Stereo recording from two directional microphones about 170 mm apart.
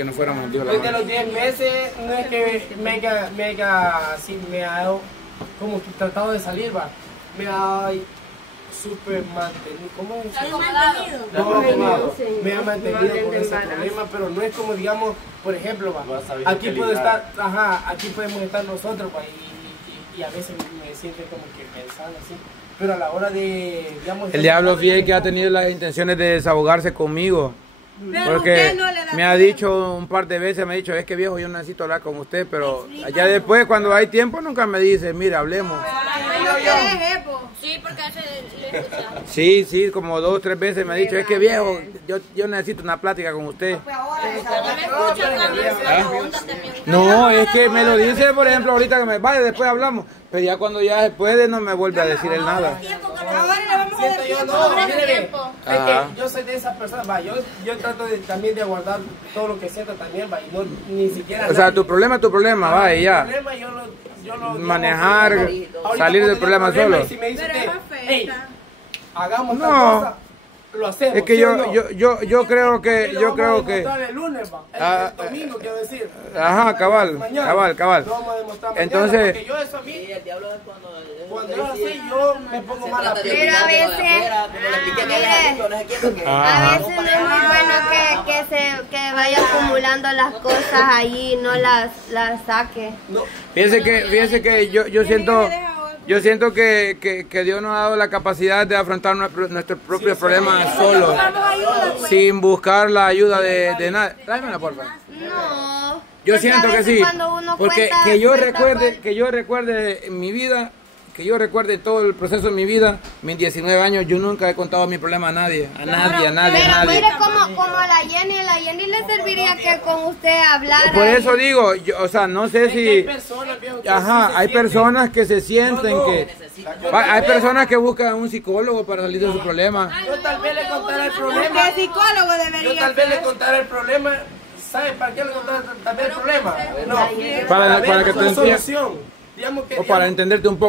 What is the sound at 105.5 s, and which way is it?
Speech, 65° left (ahead or behind).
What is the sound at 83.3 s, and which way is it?
A woman's voice, 85° left.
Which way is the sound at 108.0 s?
35° left (ahead or behind).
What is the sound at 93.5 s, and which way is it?
Speech, 45° left (ahead or behind).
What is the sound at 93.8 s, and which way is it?
A man's voice, 50° left (ahead or behind).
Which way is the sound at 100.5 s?
40° left (ahead or behind).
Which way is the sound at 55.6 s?
25° left (ahead or behind).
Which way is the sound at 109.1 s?
Centre (ahead or behind).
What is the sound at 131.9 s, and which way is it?
A woman's voice, 65° left (ahead or behind).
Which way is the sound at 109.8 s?
20° left (ahead or behind).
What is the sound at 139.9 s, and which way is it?
Speech, 20° right (ahead or behind).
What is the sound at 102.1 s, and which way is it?
A man's voice, 30° left (ahead or behind).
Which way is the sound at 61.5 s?
15° right (ahead or behind).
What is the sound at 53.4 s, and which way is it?
Chatter, 40° left (ahead or behind).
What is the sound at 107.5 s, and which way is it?
A man's voice, 50° left (ahead or behind).